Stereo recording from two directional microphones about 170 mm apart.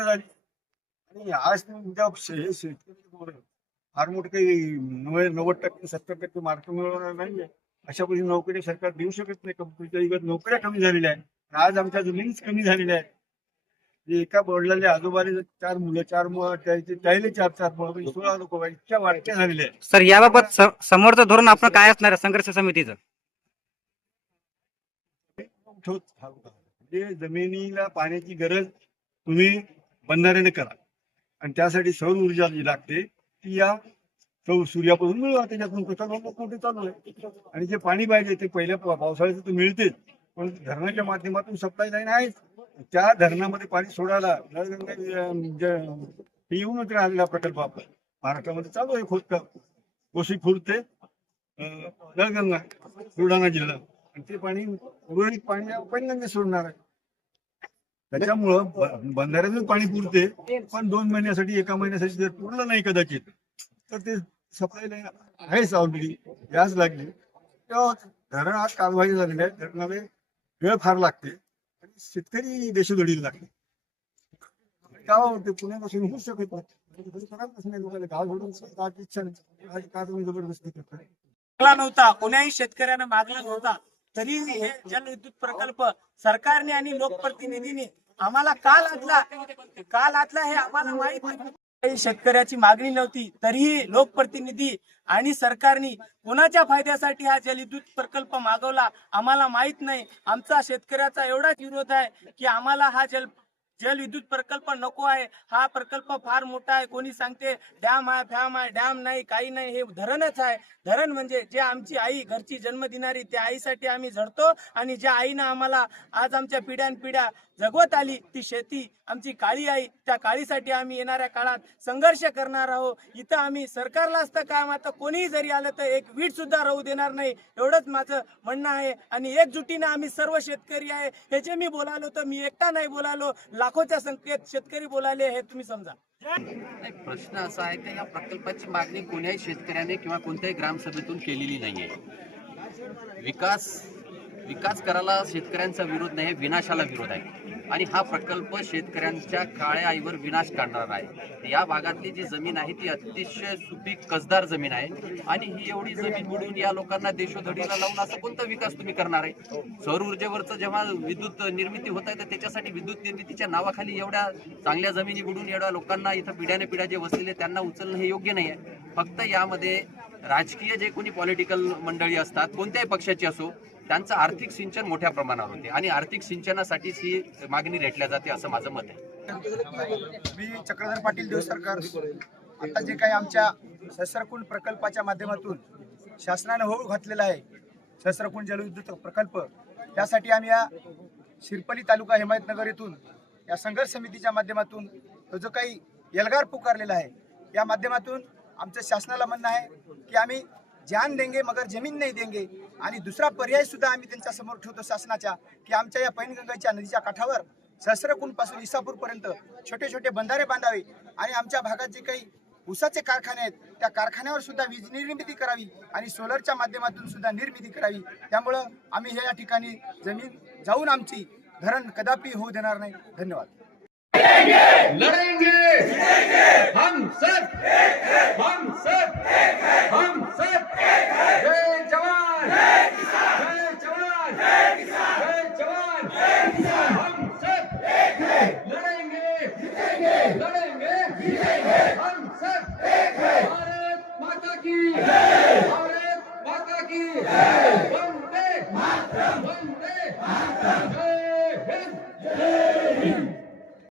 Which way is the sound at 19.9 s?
5° right (ahead or behind).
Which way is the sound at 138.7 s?
10° right (ahead or behind).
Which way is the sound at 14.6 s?
15° right (ahead or behind).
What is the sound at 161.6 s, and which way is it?
Speech, 15° right (ahead or behind).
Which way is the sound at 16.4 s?
5° right (ahead or behind).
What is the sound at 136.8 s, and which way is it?
Speech, 15° right (ahead or behind).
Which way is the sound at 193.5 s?
5° left (ahead or behind).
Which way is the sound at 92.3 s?
15° right (ahead or behind).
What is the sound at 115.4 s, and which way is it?
Speech, 15° right (ahead or behind).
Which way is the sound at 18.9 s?
20° right (ahead or behind).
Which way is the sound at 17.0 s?
20° right (ahead or behind).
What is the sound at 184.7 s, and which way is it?
A man's voice, 5° right (ahead or behind).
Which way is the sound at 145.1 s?
20° right (ahead or behind).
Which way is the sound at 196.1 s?
10° right (ahead or behind).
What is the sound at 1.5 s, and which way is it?
Speech, 15° right (ahead or behind).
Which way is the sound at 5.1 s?
10° right (ahead or behind).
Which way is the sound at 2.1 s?
5° left (ahead or behind).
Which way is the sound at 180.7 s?
5° right (ahead or behind).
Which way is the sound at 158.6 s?
15° right (ahead or behind).